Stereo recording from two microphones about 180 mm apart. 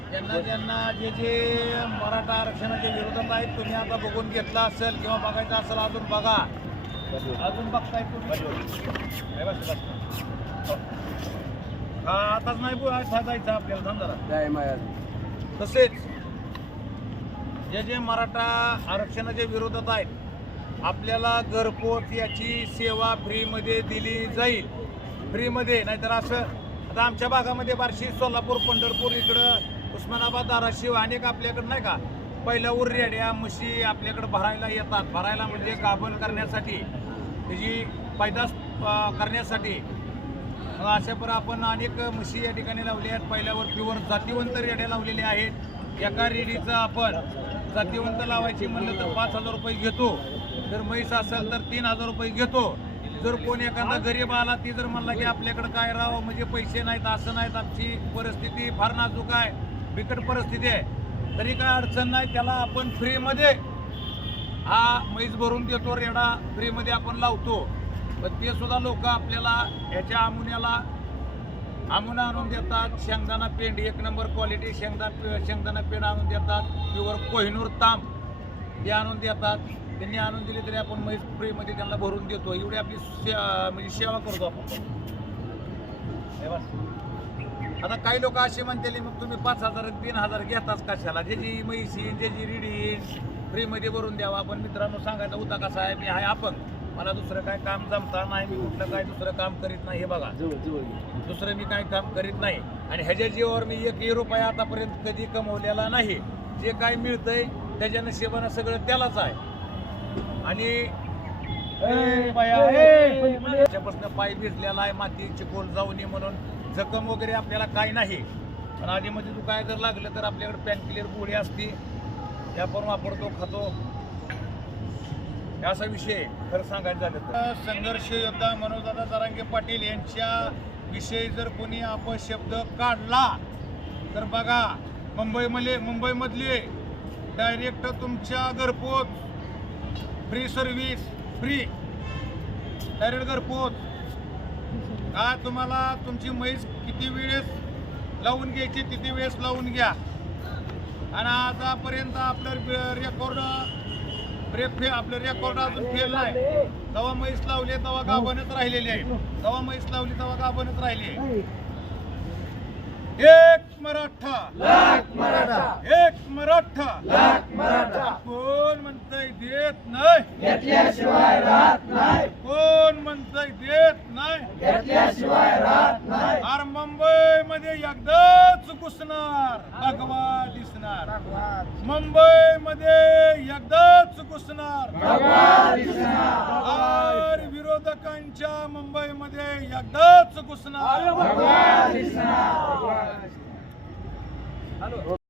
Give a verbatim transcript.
ज्यांना ज्यांना जे जे मराठा आरक्षणाच्या विरोधात आहेत तुम्ही आता बघून घेतलं असेल किंवा बघायचं असेल अजून बघा, अजून बघताय तुम्ही. हा आताच नाही जायचं आपल्याला धंदा. तसेच जे जे मराठा आरक्षणाच्या विरोधात आहेत आपल्याला घरपोच याची सेवा फ्रीमध्ये दिली जाईल. फ्रीमध्ये, नाहीतर असं आता आमच्या भागामध्ये बार्शी, सोलापूर, पंढरपूर, इकडं उस्मानाबाद, धाराशिव अनेक आपल्याकडं नाही का पहिल्या उररेड्या म्हशी आपल्याकडे भरायला येतात. भरायला म्हणजे गाभण करण्यासाठी, त्याची पैदास करण्यासाठी. अशा पर आपण अनेक म्हशी या ठिकाणी लावल्या आहेत. पहिल्यावर प्युअर जातीवंत रेड्या लावलेल्या आहेत. एका रेडीचा आपण जातीवंत लावायची म्हणलं तर पाच हजार रुपये घेतो. जर म्हैस असेल तर तीन हजार रुपये घेतो. जर कोणी एखादा गरीब आला ती जर म्हणला की आपल्याकडे काय राहावं म्हणजे पैसे नाहीत, असं नाहीत, आमची परिस्थिती फार नाजूक आहे, बिकट परिस्थिती आहे, तरी काय अडचण नाही, त्याला आपण फ्रीमध्ये हा म्हैस भरून देतो, रेडा फ्रीमध्ये आपण लावतो. पण ते सुद्धा लोक आपल्याला ह्याच्या आमुन्याला आमुना आणून देतात. शेंगदाणा पेंड एक नंबर क्वालिटी शेंगदाणा शेंगदाणा पेंड आणून देतात. प्युअर कोहिनूर तांब हे आणून देतात. त्यांनी आणून दिली तरी आपण म्हैस फ्रीमध्ये त्यांना भरून देतो. एवढी आपली म्हणजे सेवा करतो आपण. आता काही लोक असे म्हणते मग तुम्ही पाच हजार तीन हजार घेताच कशाला, जे जी म्हैस येईन जे जी रेडी येईन फ्रीमध्ये भरून द्यावा. आपण मित्रांनो सांगायचा होता कसा आहे, मी आहे आपण, मला दुसरं काय काम जमता नाही, मी कुठलं काय दुसरं काम करीत नाही. हे बघा दुसरं मी काय काम करीत नाही आणि ह्याच्या जीवावर मी एकही रुपया आतापर्यंत कधी कमवलेला नाही. जे काय मिळतंय त्याच्या नशिबानं सगळं त्यालाच आहे. आणि त्याच्यापासून पाय भिजलेला आहे, माती चिकोल जाऊ नये म्हणून जखम वगैरे आपल्याला काही नाही. पण आधीमध्ये तू काय जर लागलं तर आपल्याकडे पॅन क्लिअर गोळी असते, त्या पण वापरतो, खातो. असा विषय खरं सांगायचं झालं तर संघर्ष योद्धा मनोजदादा जरांगे पाटील यांच्या विषयी जर कोणी अपशब्द काढला तर बघा मुंबईमध्ये मुंबईमधले डायरेक्ट तुमच्या घरपोच फ्री सर्व्हिस, फ्री डायरेक्ट घरपोच. का तुम्हाला तुमची म्हैस किती वेळेस लावून घ्यायची तिथे वेळेस लावून घ्या. आणि आतापर्यंत आपलं रेकॉर्ड ब्रेक फे आपलं रेकॉर्ड अजून फेल नाही. तेव्हा म्हैस लावली तेव्हा गाभणच राहिलेली आहे. तेव्हा म्हैस लावली तेव्हा गाभणच राहिली आहे. एक मराठा लाख मराठा, एक मराठा लाख मराठा. कोण म्हणतंय देत नाही, घेतल्याशिवाय राहत नाही. कोण म्हणतंय देत नाही, घेतल्याशिवाय राहत नाही. अरे मुंबई मध्ये एकदाच घुसणार भगवा दिसणार. मुंबई मध्ये एकदाच घुसणार भगवा दिसणार. विरोधकांच्या मुंबई मध्ये एकदाच घुसणार भगवा दिसणार.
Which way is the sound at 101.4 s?
10° left (ahead or behind).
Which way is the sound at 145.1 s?
Centre (ahead or behind).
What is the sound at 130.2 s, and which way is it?
Vehicle, centre (ahead or behind).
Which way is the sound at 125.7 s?
15° left (ahead or behind).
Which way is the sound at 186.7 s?
Centre (ahead or behind).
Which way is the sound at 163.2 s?
Centre (ahead or behind).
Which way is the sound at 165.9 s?
Centre (ahead or behind).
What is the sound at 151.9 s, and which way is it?
Vehicle, centre (ahead or behind).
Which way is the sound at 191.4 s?
70° left (ahead or behind).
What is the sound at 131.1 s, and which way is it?
Speech, centre (ahead or behind).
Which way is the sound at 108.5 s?
15° left (ahead or behind).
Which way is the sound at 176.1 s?
Centre (ahead or behind).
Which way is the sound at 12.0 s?
10° left (ahead or behind).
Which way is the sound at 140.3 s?
Centre (ahead or behind).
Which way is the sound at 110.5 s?
15° left (ahead or behind).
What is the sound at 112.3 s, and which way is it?
Speech, 5° left (ahead or behind).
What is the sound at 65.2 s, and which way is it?
Speech, 10° left (ahead or behind).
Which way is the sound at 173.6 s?
Centre (ahead or behind).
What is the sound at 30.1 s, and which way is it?
Speech, 15° left (ahead or behind).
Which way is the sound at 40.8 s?
10° left (ahead or behind).